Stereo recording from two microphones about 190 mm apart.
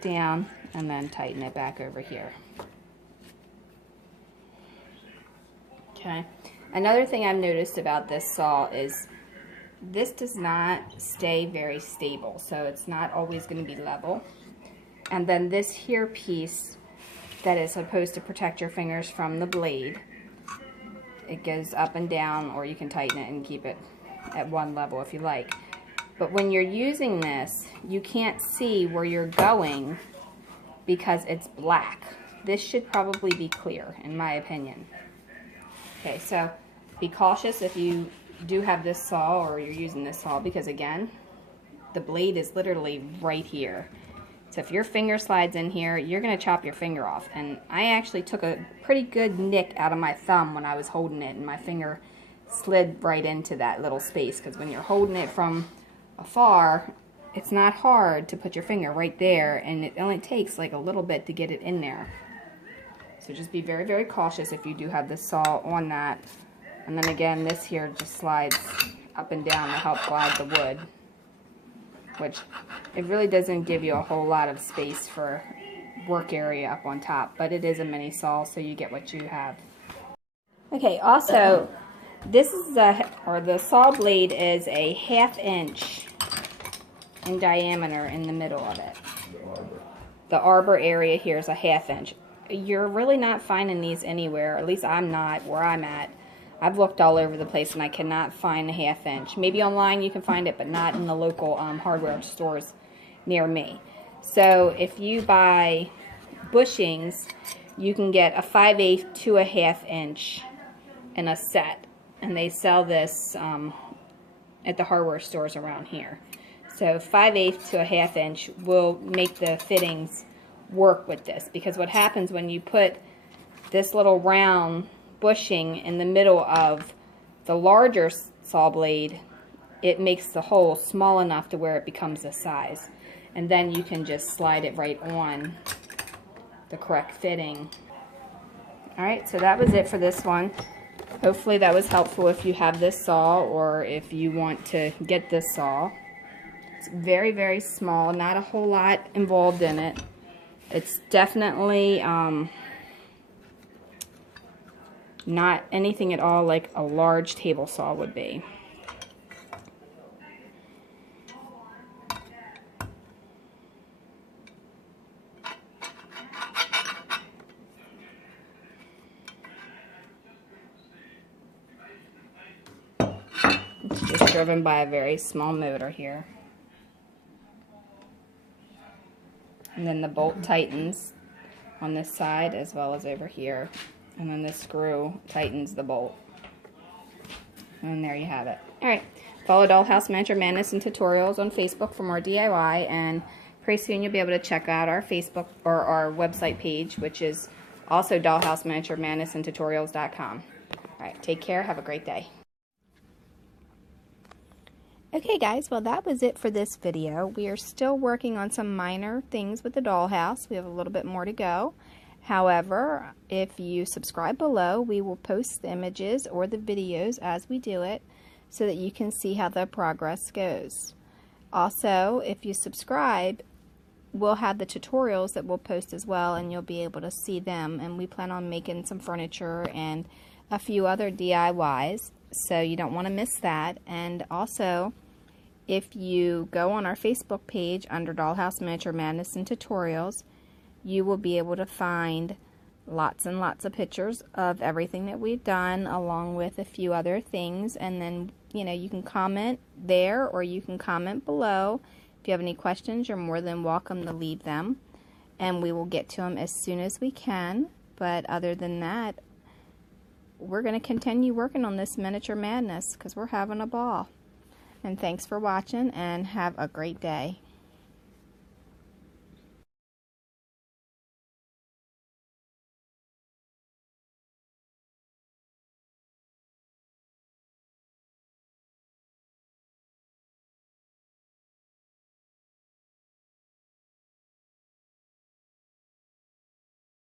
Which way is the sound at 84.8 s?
25° right (ahead or behind).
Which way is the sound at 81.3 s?
20° right (ahead or behind).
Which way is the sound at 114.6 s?
30° right (ahead or behind).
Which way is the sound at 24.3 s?
25° right (ahead or behind).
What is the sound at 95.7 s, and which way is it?
Speech, 20° right (ahead or behind).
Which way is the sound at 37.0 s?
35° right (ahead or behind).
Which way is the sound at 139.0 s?
15° right (ahead or behind).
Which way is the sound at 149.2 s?
30° right (ahead or behind).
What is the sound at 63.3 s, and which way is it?
Speech, 35° right (ahead or behind).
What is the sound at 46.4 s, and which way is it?
Speech, 35° right (ahead or behind).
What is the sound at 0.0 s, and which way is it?
A woman's voice, 30° right (ahead or behind).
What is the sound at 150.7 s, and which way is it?
A woman's voice, 25° right (ahead or behind).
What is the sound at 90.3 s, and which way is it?
Speech, 30° right (ahead or behind).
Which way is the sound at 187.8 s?
50° right (ahead or behind).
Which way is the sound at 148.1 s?
40° right (ahead or behind).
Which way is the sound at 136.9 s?
75° right (ahead or behind).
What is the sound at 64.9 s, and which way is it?
A woman's voice, 20° right (ahead or behind).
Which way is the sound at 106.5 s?
25° right (ahead or behind).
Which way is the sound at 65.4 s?
5° right (ahead or behind).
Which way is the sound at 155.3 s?
35° right (ahead or behind).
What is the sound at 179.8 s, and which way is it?
Speech, 30° right (ahead or behind).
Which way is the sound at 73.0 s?
25° right (ahead or behind).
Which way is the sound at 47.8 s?
35° right (ahead or behind).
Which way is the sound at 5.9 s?
30° right (ahead or behind).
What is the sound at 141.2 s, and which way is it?
Speech, 35° right (ahead or behind).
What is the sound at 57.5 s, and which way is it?
Speech, 45° right (ahead or behind).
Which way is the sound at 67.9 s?
20° right (ahead or behind).